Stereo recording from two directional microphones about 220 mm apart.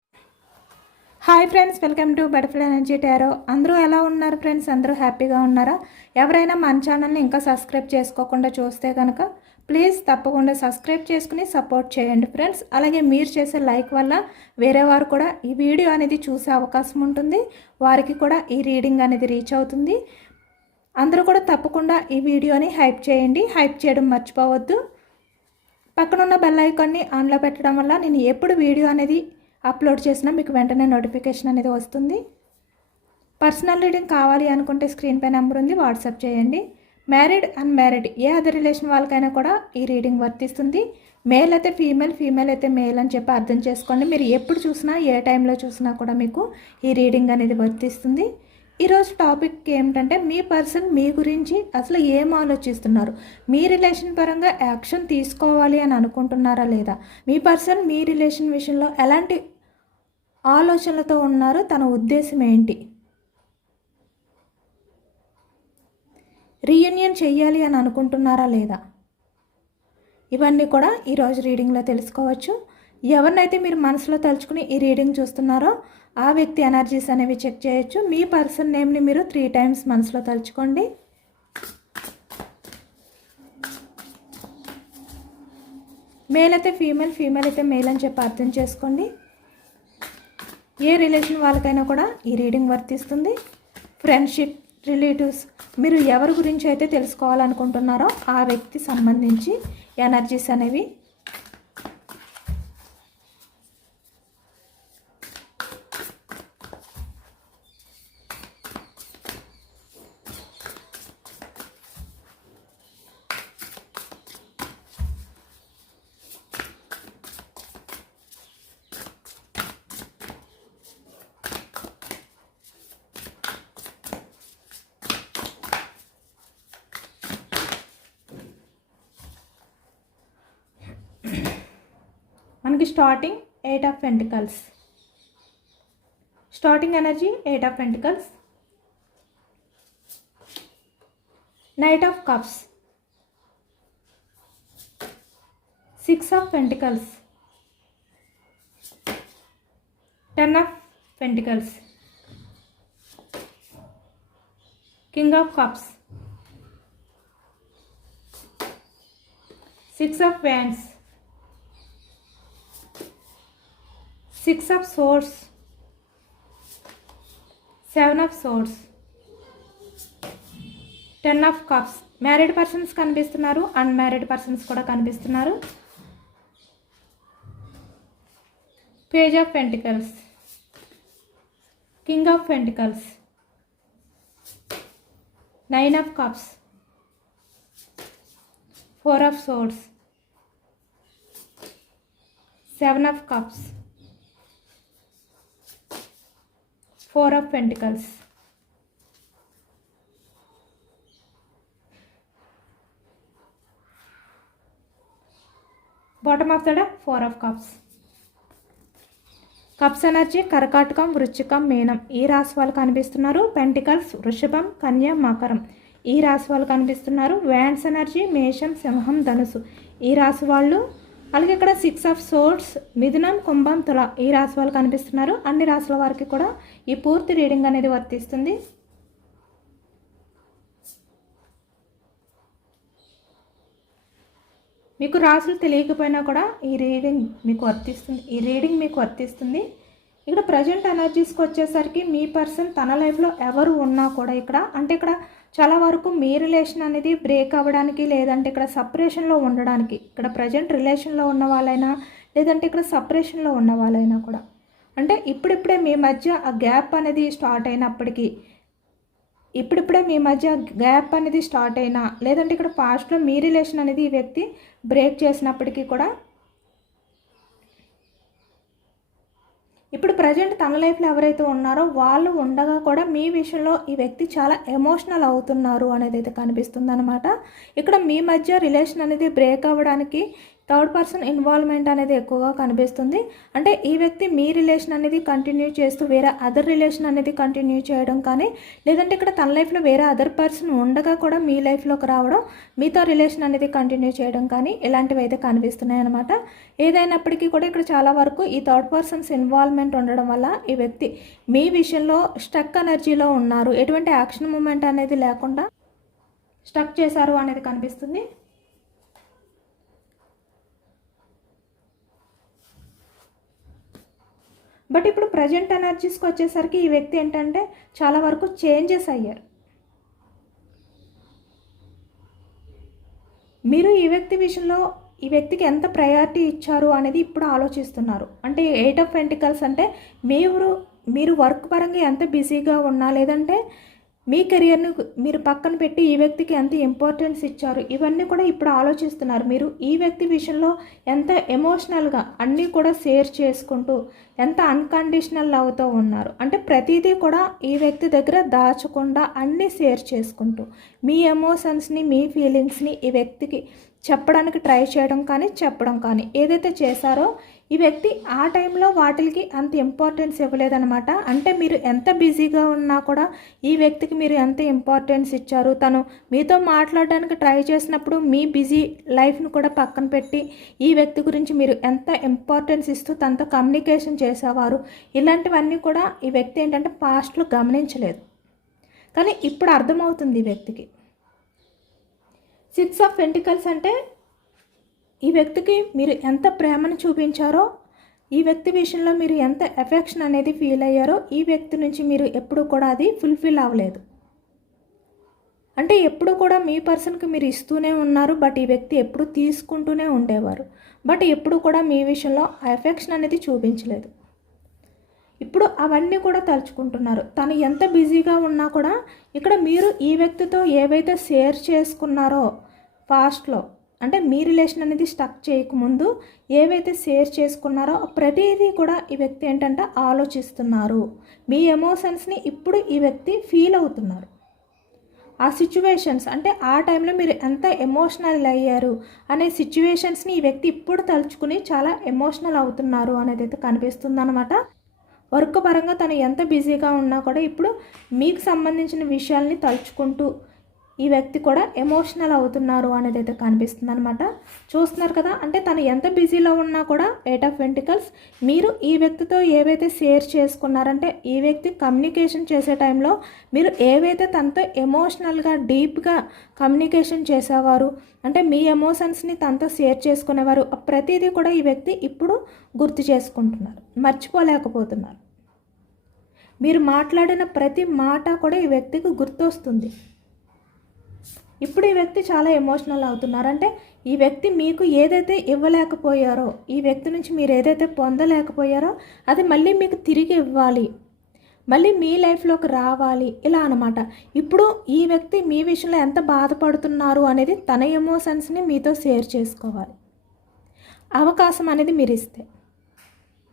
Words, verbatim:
Hi friends, welcome to butterfly energy tarot. అందరూ ఎలా ఉన్నారు ఫ్రెండ్స్? అందరూ హ్యాపీగా ఉన్నారా? ఎవరైనా మన ఛానల్ని ఇంకా సబ్స్క్రైబ్ చేసుకోకుండా చూస్తే కనుక ప్లీజ్ తప్పకుండా సబ్స్క్రైబ్ చేసుకుని సపోర్ట్ చేయండి ఫ్రెండ్స్. అలాగే మీరు చేసే లైక్ వల్ల వేరే వారు కూడా ఈ వీడియో అనేది చూసే అవకాశం ఉంటుంది, వారికి కూడా ఈ రీడింగ్ అనేది రీచ్ అవుతుంది. అందరూ కూడా తప్పకుండా ఈ వీడియోని హైప్ చేయండి, హైప్ చేయడం మర్చిపోవద్దు. పక్కనున్న బెల్ ఐకాన్ని ఆన్లో పెట్టడం వల్ల నేను ఎప్పుడు వీడియో అనేది అప్లోడ్ చేసినా మీకు వెంటనే నోటిఫికేషన్ అనేది వస్తుంది. పర్సనల్ రీడింగ్ కావాలి అనుకుంటే స్క్రీన్ పై నెంబర్ ఉంది, వాట్సాప్ చేయండి. మ్యారీడ్ అన్మ్యారీడ్ ఏ అదర్ రిలేషన్ వాళ్ళకైనా కూడా ఈ రీడింగ్ వర్తిస్తుంది. మేల్ అయితే ఫీమేల్, ఫీమేల్ అయితే మేల్ అని చెప్పి అర్థం చేసుకోండి. మీరు ఎప్పుడు చూసినా ఏ టైంలో చూసినా కూడా మీకు ఈ రీడింగ్ అనేది వర్తిస్తుంది. ఈరోజు టాపిక్ ఏమిటంటే మీ పర్సన్ మీ గురించి అసలు ఏం ఆలోచిస్తున్నారు, మీ రిలేషన్ పరంగా యాక్షన్ తీసుకోవాలి అని అనుకుంటున్నారా లేదా, మీ పర్సన్ మీ రిలేషన్ విషయంలో ఎలాంటి ఆలోచనలతో ఉన్నారు, తన ఉద్దేశం ఏంటి, రీయూనియన్ చెయ్యాలి అని అనుకుంటున్నారా లేదా, ఇవన్నీ కూడా ఈరోజు రీడింగ్లో తెలుసుకోవచ్చు. ఎవరినైతే మీరు మనసులో తలుచుకుని ఈ రీడింగ్ చూస్తున్నారో ఆ వ్యక్తి ఎనర్జీస్ అనేవి చెక్ చేయొచ్చు. మీ పర్సన్ నేమ్ని మీరు త్రీ టైమ్స్ మనసులో తలుచుకోండి. మేల్ అయితే ఫీమేల్, ఫీమేల్ అయితే మేల్ అని చెప్పి అర్థం చేసుకోండి. ఏ రిలేషన్ వాళ్ళకైనా కూడా ఈ రీడింగ్ వర్తిస్తుంది. ఫ్రెండ్షిప్, రిలేటివ్స్, మీరు ఎవరి గురించి అయితే తెలుసుకోవాలనుకుంటున్నారో ఆ వ్యక్తి సంబంధించి ఎనర్జీస్ అనేవి. మనకి starting eight of pentacles, starting energy eight of pentacles, knight of cups, six of pentacles, ten of pentacles, king of cups, six of wands, Six of swords, Seven of swords, Ten of cups. Married persons కనిపిస్తున్నారు, unmarried persons కూడా కనిపిస్తున్నారు. Page of pentacles, king of pentacles, nine of cups, four of swords, seven of cups, Four of Pentacles, bottom of the deck, Four of Cups. Cups energy కర్కాటకం, వృశ్చికం, మీనం ఈ రాశి వాళ్ళు కనిపిస్తున్నారు. Pentacles వృషభం, కన్య, మకరం ఈ రాశి వాళ్ళు కనిపిస్తున్నారు. వ్యాండ్స్ ఎనర్జీ మేషం, సింహం, ధనుసు ఈ రాశి వాళ్ళు. అలాగే ఇక్కడ సిక్స్ ఆఫ్ సోర్డ్స్ మిథునం, కుంభం, తుల ఈ రాశి వాళ్ళు కనిపిస్తున్నారు. అన్ని రాశుల వారికి కూడా ఈ పూర్తి రీడింగ్ అనేది వర్తిస్తుంది. మీకు రాశులు తెలియకపోయినా కూడా ఈ రీడింగ్ మీకు వర్తిస్తుంది, ఈ రీడింగ్ మీకు వర్తిస్తుంది. ఇక్కడ ప్రజెంట్ ఎనర్జీస్కి వచ్చేసరికి మీ పర్సన్ తన లైఫ్లో ఎవరు ఉన్నా కూడా ఇక్కడ అంటే ఇక్కడ చాలా వరకు మీ రిలేషన్ అనేది బ్రేక్ అవ్వడానికి, లేదంటే ఇక్కడ సపరేషన్లో ఉండడానికి, ఇక్కడ ప్రజెంట్ రిలేషన్లో ఉన్న వాళ్ళైనా లేదంటే ఇక్కడ సపరేషన్లో ఉన్న వాళ్ళైనా కూడా అంటే ఇప్పుడిప్పుడే మీ మధ్య ఆ గ్యాప్ అనేది స్టార్ట్ అయినప్పటికీ ఇప్పుడిప్పుడే మీ మధ్య గ్యాప్ అనేది స్టార్ట్ అయినా, లేదంటే ఇక్కడ పాస్ట్లో మీ రిలేషన్ అనేది ఈ వ్యక్తి బ్రేక్ చేసినప్పటికీ కూడా ఇప్పుడు ప్రజెంట్ తన లైఫ్లో ఎవరైతే ఉన్నారో వాళ్ళు ఉండగా కూడా మీ విషయంలో ఈ వ్యక్తి చాలా ఎమోషనల్ అవుతున్నారు అనేది అయితే కనిపిస్తుంది అనమాట. ఇక్కడ మీ మధ్య రిలేషన్ అనేది బ్రేక్ అవ్వడానికి థర్డ్ పర్సన్ ఇన్వాల్వ్మెంట్ అనేది ఎక్కువగా కనిపిస్తుంది. అంటే ఈ వ్యక్తి మీ రిలేషన్ అనేది కంటిన్యూ చేస్తూ వేరే అదర్ రిలేషన్ అనేది కంటిన్యూ చేయడం కానీ, లేదంటే ఇక్కడ తన లైఫ్లో వేరే అదర్ పర్సన్ ఉండగా కూడా మీ లైఫ్లోకి రావడం, మీతో రిలేషన్ అనేది కంటిన్యూ చేయడం కానీ ఇలాంటివి అయితే కనిపిస్తున్నాయి అనమాట. ఏదైనప్పటికీ కూడా ఇక్కడ చాలా వరకు ఈ థర్డ్ పర్సన్స్ ఇన్వాల్వ్మెంట్ ఉండడం వల్ల ఈ వ్యక్తి మీ విషయంలో స్టక్ ఎనర్జీలో ఉన్నారు. ఎటువంటి యాక్షన్ మూమెంట్ అనేది లేకుండా స్టక్ చేశారు అనేది కనిపిస్తుంది. బట్ ఇప్పుడు ప్రజెంట్ ఎనర్జీస్కి వచ్చేసరికి ఈ వ్యక్తి ఏంటంటే చాలా వరకు చేంజెస్ అయ్యారు. మీరు ఈ వ్యక్తి విషయంలో ఈ వ్యక్తికి ఎంత ప్రయారిటీ ఇచ్చారు అనేది ఇప్పుడు ఆలోచిస్తున్నారు. అంటే ఎయిట్ ఆఫ్ పెంటికల్స్ అంటే మీరు మీరు వర్క్ పరంగా ఎంత బిజీగా ఉన్నా, లేదంటే మీ కెరియర్ని మీరు పక్కన పెట్టి ఈ వ్యక్తికి ఎంత ఇంపార్టెన్స్ ఇచ్చారు, ఇవన్నీ కూడా ఇప్పుడు ఆలోచిస్తున్నారు. మీరు ఈ వ్యక్తి విషయంలో ఎంత ఎమోషనల్గా అన్నీ కూడా షేర్ చేసుకుంటూ ఎంత అన్కండిషనల్ లవ్తో ఉన్నారు. అంటే ప్రతిదీ కూడా ఈ వ్యక్తి దగ్గర దాచకుండా అన్నీ షేర్ చేసుకుంటూ మీ ఎమోషన్స్ని మీ ఫీలింగ్స్ని ఈ వ్యక్తికి చెప్పడానికి ట్రై చేయడం కానీ చెప్పడం కానీ ఏదైతే చేశారో ఈ వ్యక్తి ఆ టైంలో వాటికి అంత ఇంపార్టెన్స్ ఇవ్వలేదన్నమాట. అంటే మీరు ఎంత బిజీగా ఉన్నా కూడా ఈ వ్యక్తికి మీరు ఎంత ఇంపార్టెన్స్ ఇచ్చారు, తను మీతో మాట్లాడడానికి ట్రై చేసినప్పుడు మీ బిజీ లైఫ్ను కూడా పక్కన పెట్టి ఈ వ్యక్తి గురించి మీరు ఎంత ఇంపార్టెన్స్ ఇస్తూ తనతో కమ్యూనికేషన్ చేసేవారు, ఇలాంటివన్నీ కూడా ఈ వ్యక్తి ఏంటంటే పాస్ట్లో గమనించలేదు. కానీ ఇప్పుడు అర్థమవుతుంది ఈ వ్యక్తికి. సిక్స్ ఆఫ్ పెంటికల్స్ అంటే ఈ వ్యక్తికి మీరు ఎంత ప్రేమను చూపించారో, ఈ వ్యక్తి విషయంలో మీరు ఎంత ఎఫెక్షన్ అనేది ఫీల్ అయ్యారో ఈ వ్యక్తి నుంచి మీరు ఎప్పుడు కూడా అది ఫుల్ఫిల్ అవ్వలేదు. అంటే ఎప్పుడు కూడా మీ పర్సన్కి మీరు ఇస్తూనే ఉన్నారు, బట్ ఈ వ్యక్తి ఎప్పుడు తీసుకుంటూనే ఉండేవారు. బట్ ఎప్పుడు కూడా మీ విషయంలో ఎఫెక్షన్ అనేది చూపించలేదు. ఇప్పుడు అవన్నీ కూడా తలుచుకుంటున్నారు. తను ఎంత బిజీగా ఉన్నా కూడా ఇక్కడ మీరు ఈ వ్యక్తితో ఏవైతే షేర్ చేసుకున్నారో పాస్ట్లో, అంటే మీ రిలేషన్ అనేది స్టక్ చేయకముందు ఏవైతే షేర్ చేసుకున్నారో ప్రతిదీ కూడా ఈ వ్యక్తి ఏంటంటే ఆలోచిస్తున్నారు. మీ ఎమోషన్స్ని ఇప్పుడు ఈ వ్యక్తి ఫీల్ అవుతున్నారు. ఆ సిచ్యువేషన్స్ అంటే ఆ టైంలో మీరు ఎంత ఎమోషనల్ అయ్యారు అనే సిచ్యువేషన్స్ని ఈ వ్యక్తి ఇప్పుడు తలుచుకుని చాలా ఎమోషనల్ అవుతున్నారు అనేది అయితే కనిపిస్తుంది అనమాట. వర్క్ పరంగా తను ఎంత బిజీగా ఉన్నా కూడా ఇప్పుడు మీకు సంబంధించిన విషయాల్ని తలుచుకుంటూ ఈ వ్యక్తి కూడా ఎమోషనల్ అవుతున్నారు అనేది అయితే కనిపిస్తుంది అనమాట. చూస్తున్నారు కదా, అంటే తను ఎంత బిజీలో ఉన్నా కూడా ఎయిట్ ఆఫ్ పెంటికల్స్ మీరు ఈ వ్యక్తితో ఏవైతే షేర్ చేసుకున్నారంటే ఈ వ్యక్తి కమ్యూనికేషన్ చేసే టైంలో మీరు ఏవైతే తనతో ఎమోషనల్గా డీప్గా కమ్యూనికేషన్ చేసేవారు, అంటే మీ ఎమోషన్స్ని తనతో షేర్ చేసుకునేవారు, ప్రతిదీ కూడా ఈ వ్యక్తి ఇప్పుడు గుర్తు చేసుకుంటున్నారు, మర్చిపోలేకపోతున్నారు. మీరు మాట్లాడిన ప్రతి మాట కూడా ఈ వ్యక్తికి గుర్తొస్తుంది. ఇప్పుడు ఈ వ్యక్తి చాలా ఎమోషనల్ అవుతున్నారు. అంటే ఈ వ్యక్తి మీకు ఏదైతే ఇవ్వలేకపోయారో, ఈ వ్యక్తి నుంచి మీరు ఏదైతే పొందలేకపోయారో అది మళ్ళీ మీకు తిరిగి ఇవ్వాలి, మళ్ళీ మీ లైఫ్లోకి రావాలి, ఇలా అనమాట. ఇప్పుడు ఈ వ్యక్తి మీ విషయంలో ఎంత బాధపడుతున్నారు అనేది తన ఎమోషన్స్ని మీతో షేర్ చేసుకోవాలి. అవకాశం అనేది మీరు ఇస్తే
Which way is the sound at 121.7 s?
10° left (ahead or behind).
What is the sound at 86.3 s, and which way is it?
A woman's voice, 50° left (ahead or behind).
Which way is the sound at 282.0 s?
45° left (ahead or behind).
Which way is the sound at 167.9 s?
50° left (ahead or behind).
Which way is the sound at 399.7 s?
45° left (ahead or behind).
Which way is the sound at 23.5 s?
55° left (ahead or behind).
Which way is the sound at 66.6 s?
55° left (ahead or behind).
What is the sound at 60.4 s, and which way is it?
A woman's voice, 50° left (ahead or behind).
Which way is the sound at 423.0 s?
50° left (ahead or behind).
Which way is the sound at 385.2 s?
45° left (ahead or behind).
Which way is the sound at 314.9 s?
45° left (ahead or behind).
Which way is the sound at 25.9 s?
50° left (ahead or behind).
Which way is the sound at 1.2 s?
50° left (ahead or behind).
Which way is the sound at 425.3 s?
45° left (ahead or behind).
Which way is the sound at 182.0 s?
50° left (ahead or behind).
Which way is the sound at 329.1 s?
45° left (ahead or behind).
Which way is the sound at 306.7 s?
45° left (ahead or behind).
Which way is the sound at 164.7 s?
45° left (ahead or behind).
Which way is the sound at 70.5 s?
50° left (ahead or behind).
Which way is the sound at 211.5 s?
50° left (ahead or behind).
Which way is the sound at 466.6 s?
45° left (ahead or behind).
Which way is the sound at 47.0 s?
50° left (ahead or behind).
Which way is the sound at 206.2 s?
45° left (ahead or behind).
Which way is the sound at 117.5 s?
15° left (ahead or behind).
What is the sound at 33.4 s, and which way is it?
Speech, 50° left (ahead or behind).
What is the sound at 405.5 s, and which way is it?
A woman's voice, 45° left (ahead or behind).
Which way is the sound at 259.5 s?
45° left (ahead or behind).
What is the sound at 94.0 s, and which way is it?
A woman's voice, 50° left (ahead or behind).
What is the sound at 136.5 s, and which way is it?
A woman's voice, 50° left (ahead or behind).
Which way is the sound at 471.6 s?
45° left (ahead or behind).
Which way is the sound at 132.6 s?
50° left (ahead or behind).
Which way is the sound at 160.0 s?
50° left (ahead or behind).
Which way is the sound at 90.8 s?
50° left (ahead or behind).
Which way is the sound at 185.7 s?
50° left (ahead or behind).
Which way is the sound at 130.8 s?
50° left (ahead or behind).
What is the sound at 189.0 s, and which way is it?
Speech, 50° left (ahead or behind).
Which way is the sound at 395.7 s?
50° left (ahead or behind).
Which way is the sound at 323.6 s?
45° left (ahead or behind).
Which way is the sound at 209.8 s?
50° left (ahead or behind).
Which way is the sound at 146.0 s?
50° left (ahead or behind).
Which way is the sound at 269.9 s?
45° left (ahead or behind).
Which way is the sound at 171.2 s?
50° left (ahead or behind).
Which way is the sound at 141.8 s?
50° left (ahead or behind).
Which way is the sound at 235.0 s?
45° left (ahead or behind).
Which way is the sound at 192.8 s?
45° left (ahead or behind).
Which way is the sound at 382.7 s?
45° left (ahead or behind).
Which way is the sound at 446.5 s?
50° left (ahead or behind).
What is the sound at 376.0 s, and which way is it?
Speech, 45° left (ahead or behind).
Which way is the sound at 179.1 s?
45° left (ahead or behind).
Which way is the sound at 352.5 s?
50° left (ahead or behind).